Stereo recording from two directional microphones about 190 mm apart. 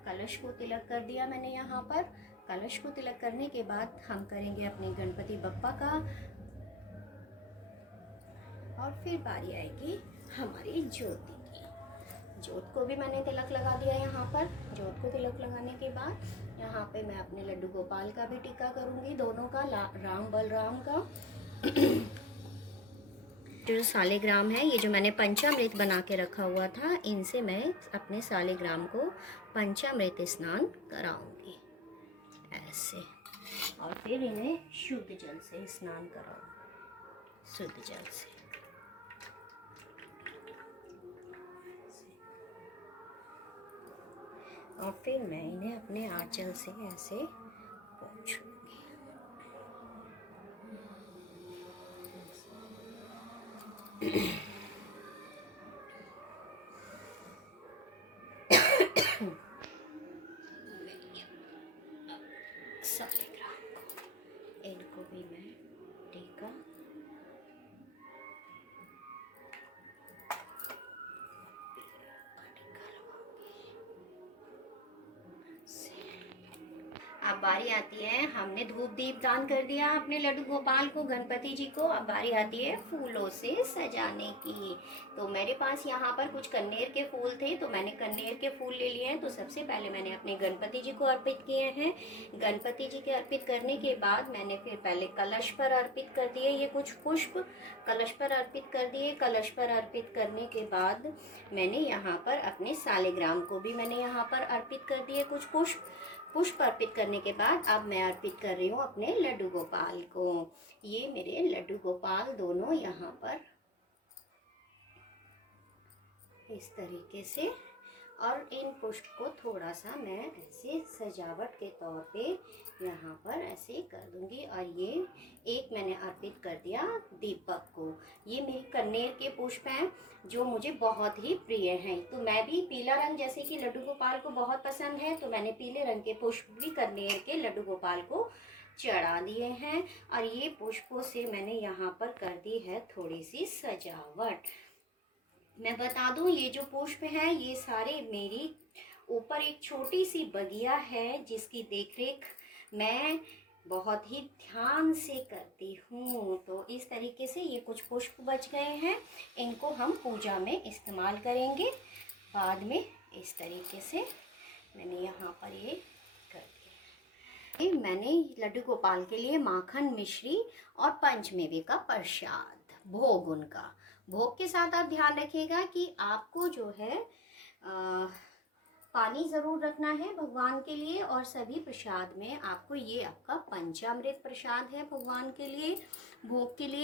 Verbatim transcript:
कलश को तिलक कर दिया मैंने यहाँ पर। कलश को तिलक करने के बाद हम करेंगे अपने गणपति बप्पा का, और फिर बारी आएगी हमारी ज्योति की। ज्योत को भी मैंने तिलक लगा दिया यहाँ पर। ज्योत को तिलक लगाने के बाद यहाँ पे मैं अपने लड्डू गोपाल का भी टीका करूँगी, दोनों का, राम बलराम का। जो सालिग्राम है, ये जो मैंने पंचामृत बना के रखा हुआ था, इनसे मैं अपने सालिग्राम को पंचामृत स्नान कराऊंगी ऐसे, और फिर इन्हें शुद्ध जल से स्नान कराऊंगी, शुद्ध जल से। और फिर मैं इन्हें अपने आंचल से ऐसे पोंछूंगी। सालिग्राम को, इनको भी मैं टीका अब बारी आती है, हमने धूप दीप दान कर दिया अपने लड्डू गोपाल को, गणपति जी को। अब बारी आती है फूलों से सजाने की। तो मेरे पास यहाँ पर कुछ कन्नेर के फूल थे, तो मैंने कन्नेर के फूल ले लिए हैं। तो सबसे पहले मैंने अपने गणपति जी को अर्पित किए हैं। गणपति जी के अर्पित करने के बाद मैंने फिर पहले कलश पर अर्पित कर दिए ये कुछ पुष्प, कलश पर अर्पित कर दिए। कलश पर अर्पित करने के बाद मैंने यहाँ पर अपने सालिग्राम को भी मैंने यहाँ पर अर्पित कर दिए कुछ पुष्प। पुष्प अर्पित करने के बाद अब मैं अर्पित कर रही हूँ अपने लड्डू गोपाल को। ये मेरे लड्डू गोपाल दोनों यहाँ पर इस तरीके से, और इन पुष्प को थोड़ा सा मैं ऐसे सजावट के तौर पे यहाँ पर ऐसे कर दूंगी। और ये एक मैंने अर्पित कर दिया दीपक को। ये मेरे कन्नेर के पुष्प हैं जो मुझे बहुत ही प्रिय हैं। तो मैं भी पीला रंग, जैसे कि लड्डू गोपाल को बहुत पसंद है, तो मैंने पीले रंग के पुष्प भी कन्नेर के लड्डू गोपाल को चढ़ा दिए हैं। और ये पुष्पों से मैंने यहाँ पर कर दी है थोड़ी सी सजावट। मैं बता दूं, ये जो पुष्प हैं ये सारे मेरी ऊपर एक छोटी सी बगिया है जिसकी देखरेख मैं बहुत ही ध्यान से करती हूँ। तो इस तरीके से ये कुछ पुष्प बच गए हैं, इनको हम पूजा में इस्तेमाल करेंगे बाद में। इस तरीके से मैंने यहाँ पर ये कर दिया। मैंने लड्डू गोपाल के लिए माखन, मिश्री और पंचमेवे का प्रसाद, भोग उनका। भोग के साथ आप ध्यान रखिएगा कि आपको जो है आ, पानी ज़रूर रखना है भगवान के लिए। और सभी प्रसाद में आपको, ये आपका पंचामृत प्रसाद है भगवान के लिए, भोग के लिए।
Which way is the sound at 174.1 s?
90° left.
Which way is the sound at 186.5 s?
80° left.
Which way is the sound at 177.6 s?
80° left.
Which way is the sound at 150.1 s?
50° left (ahead or behind).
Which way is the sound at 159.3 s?
55° left (ahead or behind).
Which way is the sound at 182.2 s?
90° left.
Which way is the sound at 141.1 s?
50° left (ahead or behind).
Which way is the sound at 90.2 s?
70° left (ahead or behind).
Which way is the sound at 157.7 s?
70° left (ahead or behind).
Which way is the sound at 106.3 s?
65° left (ahead or behind).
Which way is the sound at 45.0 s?
60° left (ahead or behind).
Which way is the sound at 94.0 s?
70° left (ahead or behind).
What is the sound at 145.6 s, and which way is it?
A woman's voice, 50° left (ahead or behind).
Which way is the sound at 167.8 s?
55° left (ahead or behind).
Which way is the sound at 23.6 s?
70° left (ahead or behind).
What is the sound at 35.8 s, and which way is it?
A woman's voice, 55° left (ahead or behind).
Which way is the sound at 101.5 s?
60° left (ahead or behind).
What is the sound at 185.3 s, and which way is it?
A child's voice, 90° left.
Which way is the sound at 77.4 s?
60° left (ahead or behind).